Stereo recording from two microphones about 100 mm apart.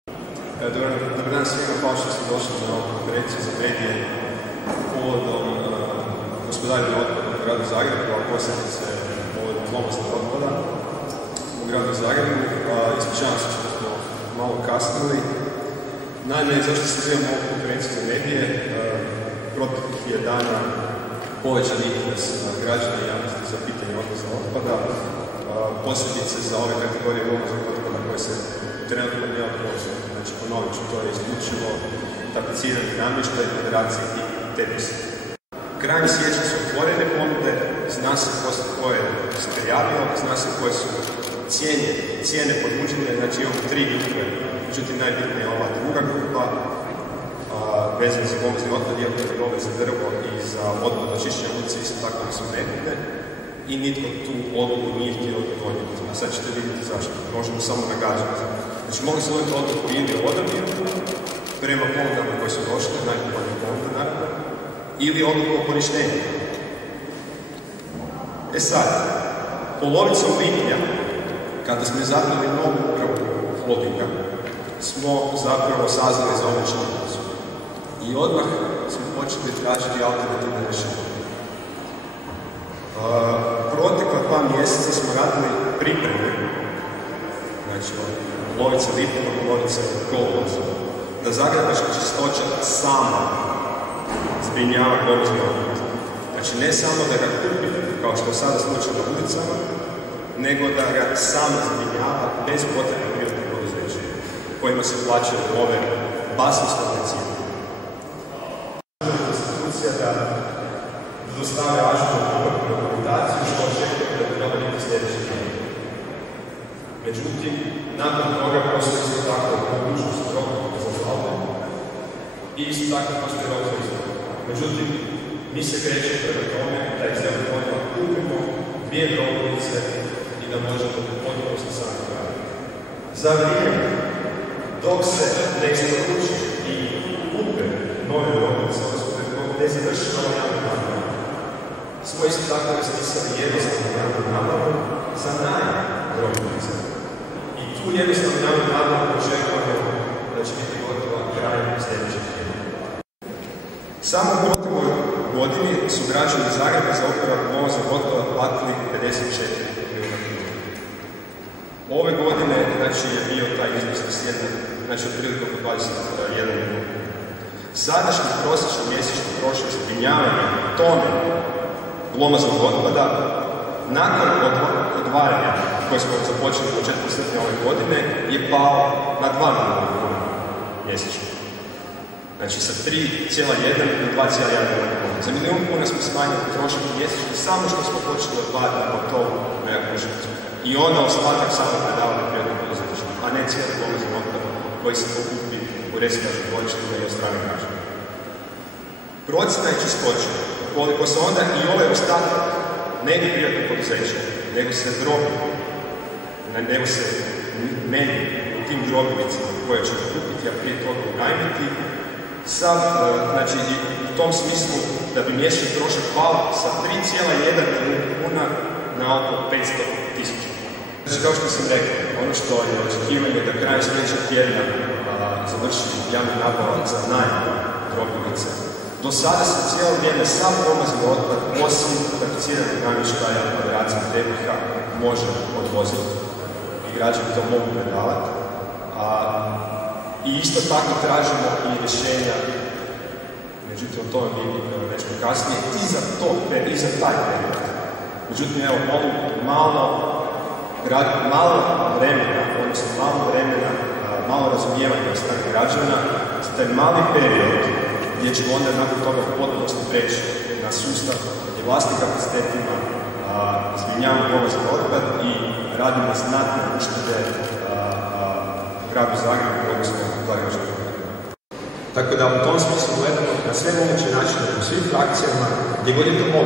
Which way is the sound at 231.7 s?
Centre (ahead or behind).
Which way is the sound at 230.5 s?
Centre (ahead or behind).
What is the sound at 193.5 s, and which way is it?
Speech, centre (ahead or behind).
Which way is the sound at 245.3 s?
Centre (ahead or behind).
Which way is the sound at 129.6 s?
Centre (ahead or behind).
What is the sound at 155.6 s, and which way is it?
A man's voice, 30° right (ahead or behind).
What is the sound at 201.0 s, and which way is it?
A man's voice, centre (ahead or behind).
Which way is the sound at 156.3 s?
Centre (ahead or behind).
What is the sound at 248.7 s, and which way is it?
A man's voice, centre (ahead or behind).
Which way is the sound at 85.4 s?
Centre (ahead or behind).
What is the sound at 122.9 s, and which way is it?
A man's voice, centre (ahead or behind).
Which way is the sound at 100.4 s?
Centre (ahead or behind).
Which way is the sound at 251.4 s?
Centre (ahead or behind).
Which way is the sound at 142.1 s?
Centre (ahead or behind).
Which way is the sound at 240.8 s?
Centre (ahead or behind).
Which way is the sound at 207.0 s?
Centre (ahead or behind).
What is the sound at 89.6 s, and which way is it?
Speech, centre (ahead or behind).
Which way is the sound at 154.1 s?
45° right (ahead or behind).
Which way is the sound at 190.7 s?
Centre (ahead or behind).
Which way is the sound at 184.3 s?
Centre (ahead or behind).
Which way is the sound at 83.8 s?
5° right (ahead or behind).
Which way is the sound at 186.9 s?
Centre (ahead or behind).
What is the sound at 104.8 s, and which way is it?
A man's voice, centre (ahead or behind).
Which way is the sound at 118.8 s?
Centre (ahead or behind).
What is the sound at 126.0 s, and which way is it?
A man's voice, centre (ahead or behind).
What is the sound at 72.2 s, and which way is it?
Speech, centre (ahead or behind).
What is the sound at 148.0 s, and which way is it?
A man's voice, centre (ahead or behind).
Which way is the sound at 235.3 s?
Centre (ahead or behind).